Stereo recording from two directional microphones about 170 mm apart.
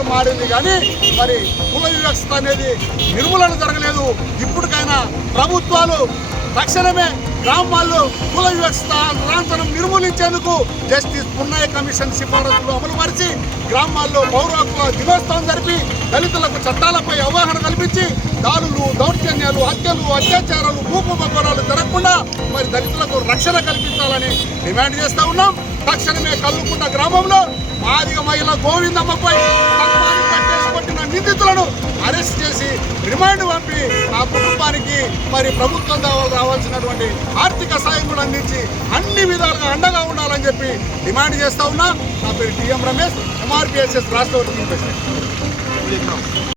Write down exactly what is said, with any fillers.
మారింది కానీ మరి కుల వివక్షత అనేది నిర్మూలన జరగలేదు. ఇప్పటికైనా ప్రభుత్వాలు తక్షణమే గ్రామాల్లో కుల వివక్షత లాంఛనం నిర్మూలించేందుకు జస్టిస్ పున్నయ్య కమిషన్ సిఫారసులు అమలు పరిచి గ్రామాల్లో పౌర హక్కుల దినోత్సవం జరిపి దళితులకు చట్టాలపై అవగాహన కల్పించి దాడులు, దౌర్జన్యాలు, హత్యలు, అత్యాచారాలు, భూకుంభకోణాలు జరగకుండా మరి దళితులకు రక్షణ కల్పించాలని డిమాండ్ చేస్తూ ఉన్నాం. తక్షణమే కల్లుకుంట గ్రామంలో మాదిగ మహిళ గోవిందమ్మపై కొట్టిన నిందితులను అరెస్ట్ చేసి రిమాండ్ పంపి ఆ కుటుంబానికి మరి ప్రభుత్వం రావాల్సినటువంటి ఆర్థిక సాయం కూడా అందించి అన్ని విధాలుగా అండగా ఉండాలని చెప్పి డిమాండ్ చేస్తా ఉన్నా. నా పేరు టిఎం రమేష్, ఎంఆర్పిఎస్ఎస్ రాష్ట్ర వర్కింగ్ ప్రెసిడెంట్.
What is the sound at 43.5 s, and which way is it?
Speech, 5° left (ahead or behind).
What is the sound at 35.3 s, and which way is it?
Speech, 10° left (ahead or behind).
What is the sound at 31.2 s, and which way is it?
Speech, 5° left (ahead or behind).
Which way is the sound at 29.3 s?
40° left (ahead or behind).